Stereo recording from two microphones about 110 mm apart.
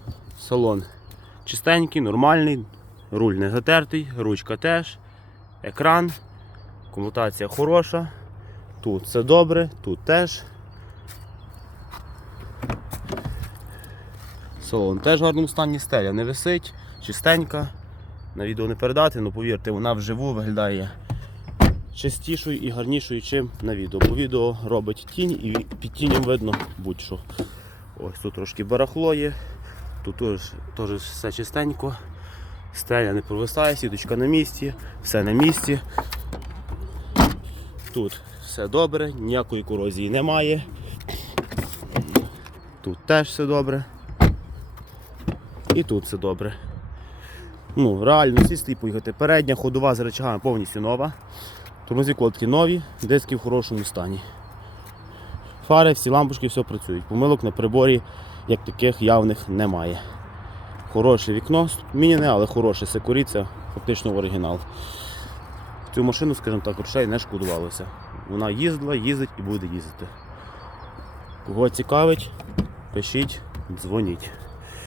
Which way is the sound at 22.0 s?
65° right (ahead or behind).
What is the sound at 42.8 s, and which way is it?
Speech, 10° right (ahead or behind).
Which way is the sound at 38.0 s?
55° right (ahead or behind).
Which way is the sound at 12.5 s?
20° left (ahead or behind).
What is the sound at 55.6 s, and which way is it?
Speech, 55° right (ahead or behind).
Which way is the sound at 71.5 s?
50° right (ahead or behind).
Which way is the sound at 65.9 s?
40° right (ahead or behind).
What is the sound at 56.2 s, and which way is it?
Speech, 60° right (ahead or behind).